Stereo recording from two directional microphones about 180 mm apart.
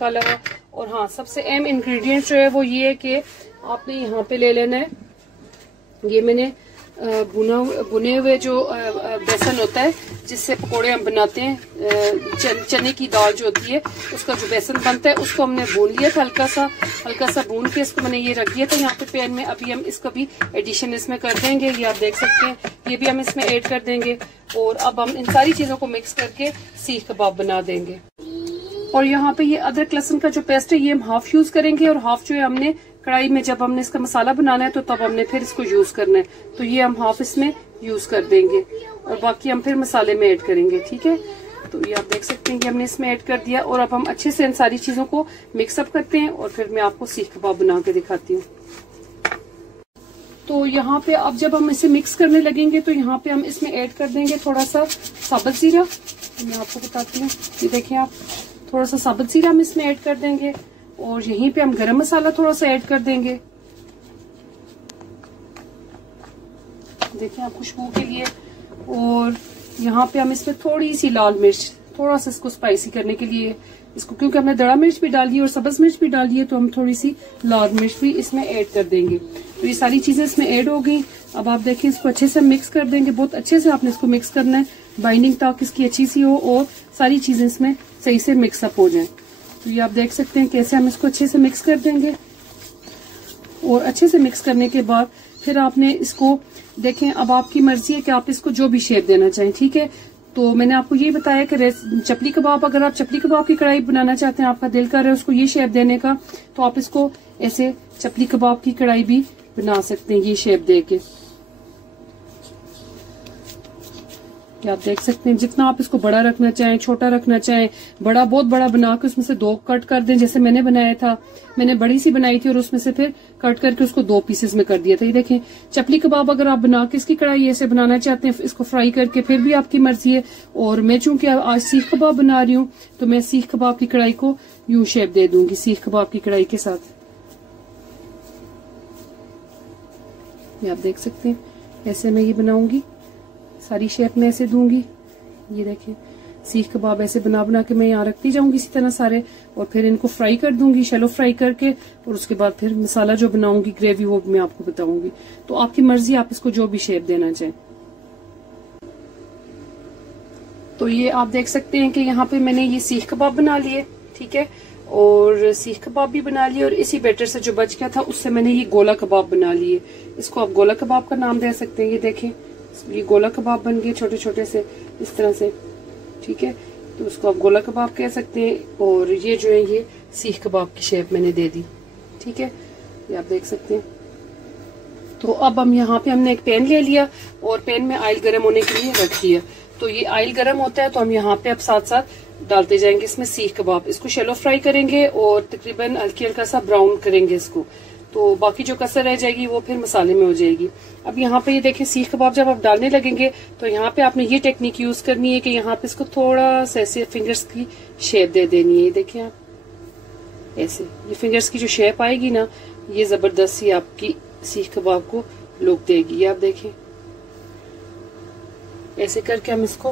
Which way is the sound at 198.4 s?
5° right (ahead or behind).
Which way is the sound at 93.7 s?
15° right (ahead or behind).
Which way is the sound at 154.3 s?
35° right (ahead or behind).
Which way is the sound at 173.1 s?
5° right (ahead or behind).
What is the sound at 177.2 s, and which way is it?
Speech, 5° right (ahead or behind).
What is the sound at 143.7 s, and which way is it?
Speech, 30° right (ahead or behind).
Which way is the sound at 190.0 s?
Centre (ahead or behind).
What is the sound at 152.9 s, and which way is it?
Speech, 30° right (ahead or behind).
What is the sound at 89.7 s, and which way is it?
Speech, 15° right (ahead or behind).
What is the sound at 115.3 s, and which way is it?
Speech, 25° right (ahead or behind).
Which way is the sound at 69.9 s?
20° right (ahead or behind).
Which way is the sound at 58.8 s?
30° right (ahead or behind).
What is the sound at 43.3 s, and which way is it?
A woman's voice, 5° right (ahead or behind).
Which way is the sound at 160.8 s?
Centre (ahead or behind).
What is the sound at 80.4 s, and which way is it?
Speech, 20° right (ahead or behind).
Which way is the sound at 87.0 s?
15° right (ahead or behind).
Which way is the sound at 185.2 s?
5° right (ahead or behind).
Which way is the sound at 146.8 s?
30° right (ahead or behind).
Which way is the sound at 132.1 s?
25° right (ahead or behind).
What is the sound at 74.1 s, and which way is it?
Speech, 20° right (ahead or behind).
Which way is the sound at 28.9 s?
Centre (ahead or behind).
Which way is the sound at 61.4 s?
15° right (ahead or behind).